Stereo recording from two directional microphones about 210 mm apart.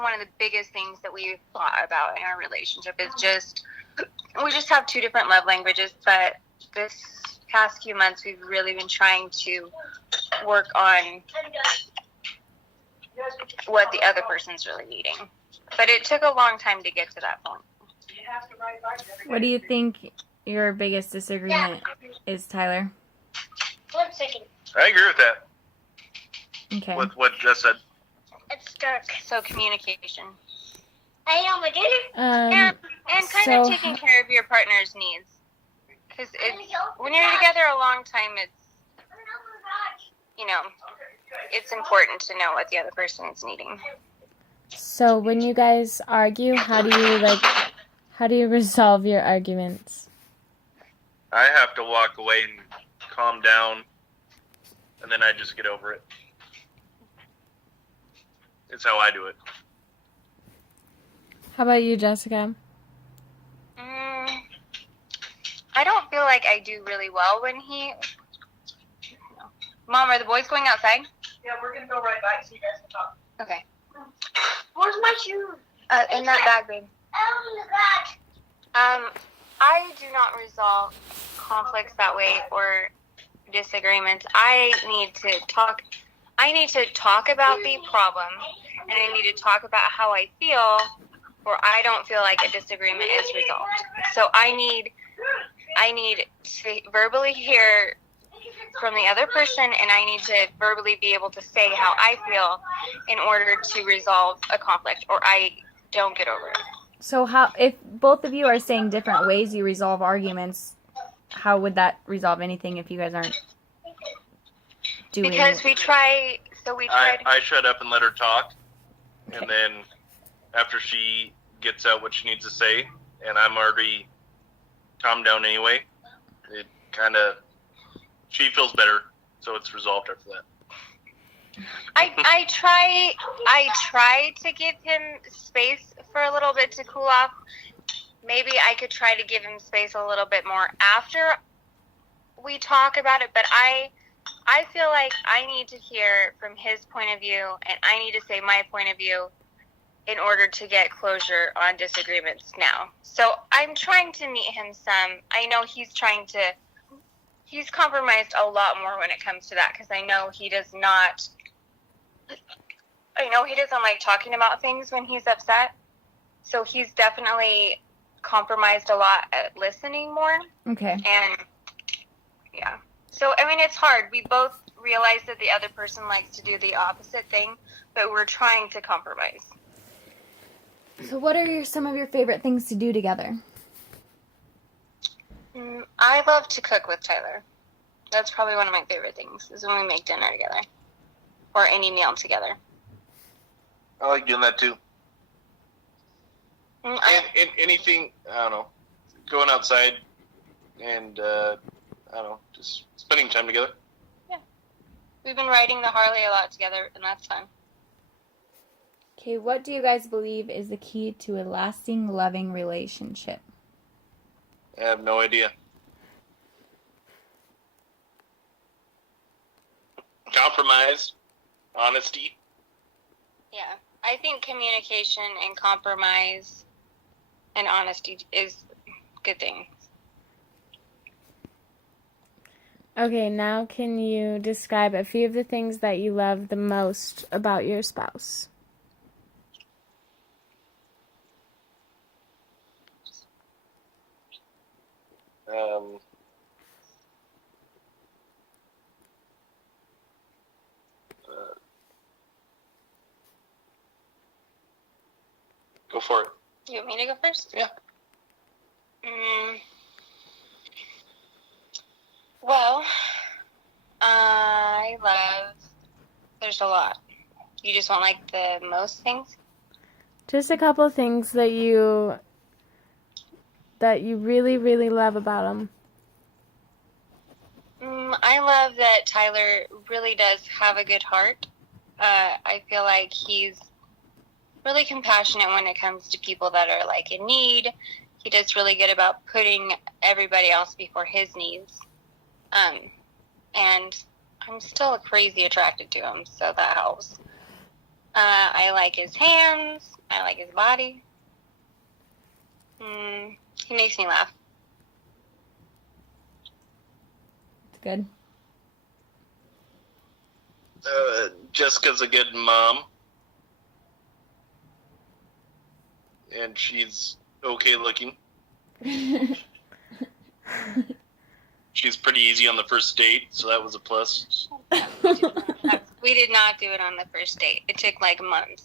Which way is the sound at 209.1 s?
20° right (ahead or behind).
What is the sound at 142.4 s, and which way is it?
A woman's voice, 5° left (ahead or behind).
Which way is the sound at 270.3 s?
15° left (ahead or behind).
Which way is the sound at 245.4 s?
25° right (ahead or behind).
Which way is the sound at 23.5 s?
Centre (ahead or behind).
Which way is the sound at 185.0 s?
15° right (ahead or behind).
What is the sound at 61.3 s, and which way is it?
A woman's voice, 20° left (ahead or behind).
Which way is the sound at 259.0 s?
25° right (ahead or behind).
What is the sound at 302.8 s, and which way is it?
A woman's voice, 25° right (ahead or behind).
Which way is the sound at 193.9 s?
15° right (ahead or behind).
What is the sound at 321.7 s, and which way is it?
A man's voice, 30° right (ahead or behind).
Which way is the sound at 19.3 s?
10° right (ahead or behind).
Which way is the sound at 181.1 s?
15° right (ahead or behind).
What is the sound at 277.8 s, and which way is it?
A man's voice, 25° right (ahead or behind).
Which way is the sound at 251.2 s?
25° right (ahead or behind).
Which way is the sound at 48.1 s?
20° left (ahead or behind).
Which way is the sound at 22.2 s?
10° right (ahead or behind).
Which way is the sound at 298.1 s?
25° right (ahead or behind).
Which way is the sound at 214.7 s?
25° right (ahead or behind).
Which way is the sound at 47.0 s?
Centre (ahead or behind).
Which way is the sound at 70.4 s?
Centre (ahead or behind).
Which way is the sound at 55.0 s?
5° left (ahead or behind).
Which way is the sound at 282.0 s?
25° right (ahead or behind).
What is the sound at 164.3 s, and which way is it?
A woman's voice, 10° right (ahead or behind).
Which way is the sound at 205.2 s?
20° right (ahead or behind).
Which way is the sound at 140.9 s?
5° left (ahead or behind).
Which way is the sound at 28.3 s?
Centre (ahead or behind).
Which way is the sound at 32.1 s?
20° left (ahead or behind).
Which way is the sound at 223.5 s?
25° right (ahead or behind).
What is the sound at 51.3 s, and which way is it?
Speech, centre (ahead or behind).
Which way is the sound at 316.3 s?
20° right (ahead or behind).